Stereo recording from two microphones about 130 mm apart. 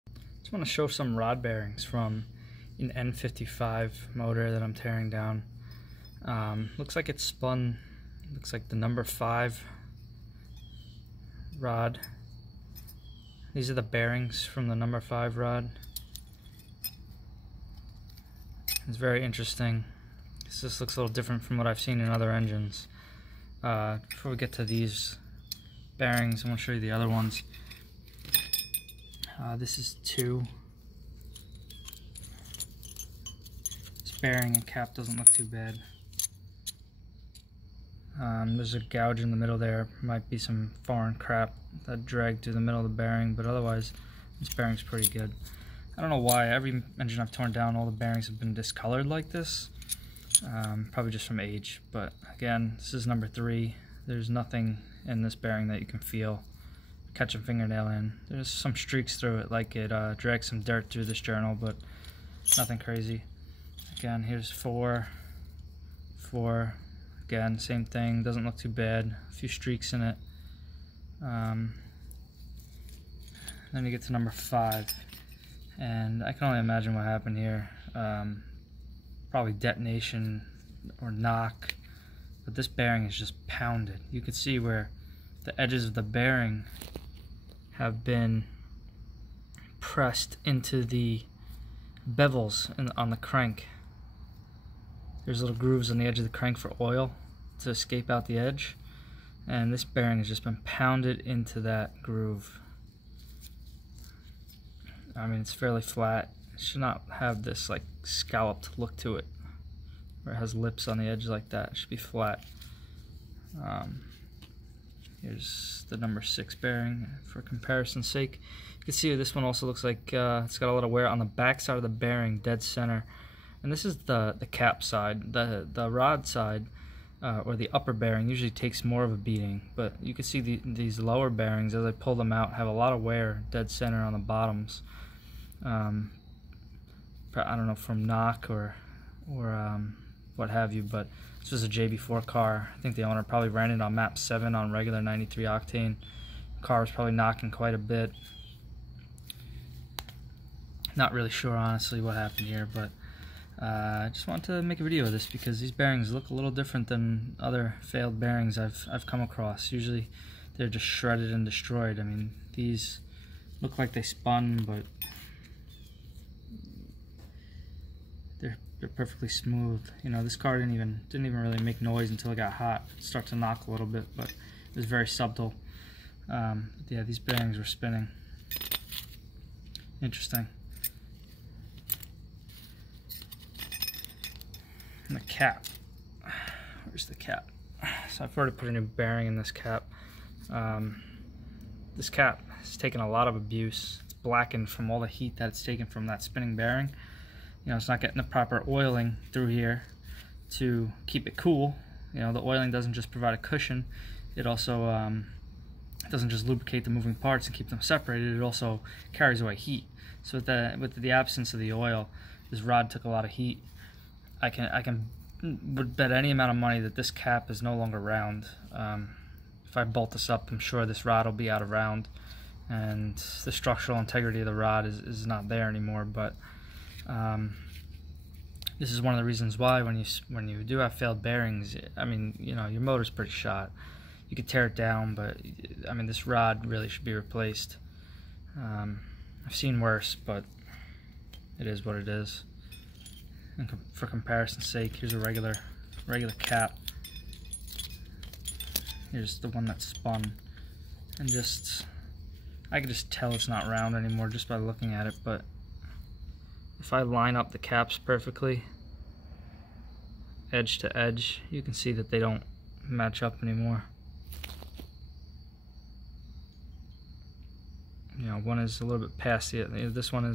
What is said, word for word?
Just want to show some rod bearings from an N fifty-five motor that I'm tearing down. Um, looks like it's spun, looks like the number five rod. These are the bearings from the number five rod. It's very interesting. This just looks a little different from what I've seen in other engines. Uh, before we get to these bearings, I want to show you the other ones. Uh, this is two. This bearing and cap doesn't look too bad. Um, there's a gouge in the middle there. Might be some foreign crap that dragged through the middle of the bearing, but otherwise this bearing's pretty good. I don't know why every engine I've torn down, all the bearings have been discolored like this. Um, probably just from age, but again, this is number three. There's nothing in this bearing that you can feel, catch a fingernail in. There's some streaks through it, like it uh, dragged some dirt through this journal, but nothing crazy. Again, here's four, four. Again, same thing, doesn't look too bad. A few streaks in it. Um, then you get to number five, and I can only imagine what happened here. Um, probably detonation or knock, but this bearing is just pounded. You can see where the edges of the bearing have been pressed into the bevels in, on the crank. There's little grooves on the edge of the crank for oil to escape out the edge, and this bearing has just been pounded into that groove. I mean, it's fairly flat. It should not have this like scalloped look to it, where it has lips on the edge like that. It should be flat. Um, here's the number six bearing for comparison's sake. You can see this one also looks like uh, it's got a lot of wear on the back side of the bearing, dead center. And this is the the cap side. The the rod side, uh, or the upper bearing, usually takes more of a beating. But you can see the, these lower bearings, as I pull them out, have a lot of wear, dead center on the bottoms. Um, I don't know, from knock or or um, what have you. But this was a J B four car. I think the owner probably ran it on map seven on regular ninety-three octane. The car was probably knocking quite a bit. Not really sure honestly what happened here, but Uh, I just wanted to make a video of this because these bearings look a little different than other failed bearings I've I've come across. Usually they're just shredded and destroyed. I mean, these look like they spun, but they're they're perfectly smooth. You know, this car didn't even didn't even really make noise until it got hot. It started to knock a little bit, but it was very subtle. Um, but yeah, these bearings were spinning. Interesting. And the cap, where's the cap? So I've already put a new bearing in this cap. Um, this cap has taken a lot of abuse. It's blackened from all the heat that it's taken from that spinning bearing. You know, it's not getting the proper oiling through here to keep it cool. You know, the oiling doesn't just provide a cushion, it also um, doesn't just lubricate the moving parts and keep them separated, it also carries away heat. So with the, with the absence of the oil, this rod took a lot of heat. I can I can would bet any amount of money that this cap is no longer round. Um, if I bolt this up, I'm sure this rod will be out of round, and the structural integrity of the rod is, is not there anymore. But um, this is one of the reasons why when you when you do have failed bearings, I mean, you know, your motor's pretty shot. You could tear it down, but I mean, this rod really should be replaced. Um, I've seen worse, but it is what it is. And for comparison's sake, here's a regular regular cap. Here's the one that's spun, and just I can just tell it's not round anymore just by looking at it. But if I line up the caps perfectly, edge to edge, you can see that they don't match up anymore. You know, one is a little bit past the, this one is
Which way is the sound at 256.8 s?
10° right (ahead or behind).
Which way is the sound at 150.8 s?
5° right (ahead or behind).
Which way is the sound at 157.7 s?
10° right (ahead or behind).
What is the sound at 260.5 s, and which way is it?
Speech, 5° right (ahead or behind).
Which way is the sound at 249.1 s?
10° right (ahead or behind).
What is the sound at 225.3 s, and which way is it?
Speech, 10° right (ahead or behind).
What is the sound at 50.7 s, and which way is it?
Speech, 5° right (ahead or behind).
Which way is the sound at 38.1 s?
5° right (ahead or behind).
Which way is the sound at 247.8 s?
30° left (ahead or behind).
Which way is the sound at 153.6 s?
10° right (ahead or behind).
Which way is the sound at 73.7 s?
Centre (ahead or behind).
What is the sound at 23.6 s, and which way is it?
Speech, centre (ahead or behind).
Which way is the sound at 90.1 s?
5° right (ahead or behind).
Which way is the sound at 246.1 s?
15° right (ahead or behind).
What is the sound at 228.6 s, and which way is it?
Speech, 5° right (ahead or behind).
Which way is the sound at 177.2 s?
5° left (ahead or behind).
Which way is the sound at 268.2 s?
5° right (ahead or behind).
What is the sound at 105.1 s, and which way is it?
Speech, 10° right (ahead or behind).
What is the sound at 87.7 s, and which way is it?
Speech, 5° right (ahead or behind).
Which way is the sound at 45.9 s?
Centre (ahead or behind).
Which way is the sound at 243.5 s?
10° right (ahead or behind).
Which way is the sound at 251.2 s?
Centre (ahead or behind).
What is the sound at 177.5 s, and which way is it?
Speech, 10° right (ahead or behind).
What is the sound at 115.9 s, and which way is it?
Speech, 5° right (ahead or behind).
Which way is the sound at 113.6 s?
Centre (ahead or behind).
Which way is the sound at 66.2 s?
5° right (ahead or behind).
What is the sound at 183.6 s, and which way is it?
Keys jangling, 25° left (ahead or behind).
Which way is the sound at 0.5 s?
Centre (ahead or behind).